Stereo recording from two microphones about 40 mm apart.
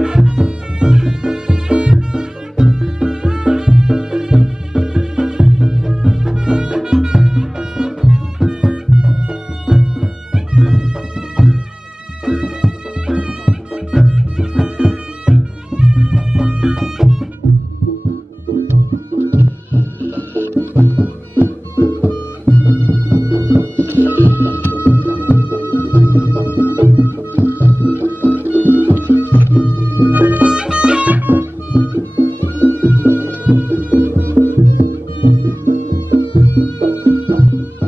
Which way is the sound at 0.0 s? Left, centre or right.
Centre.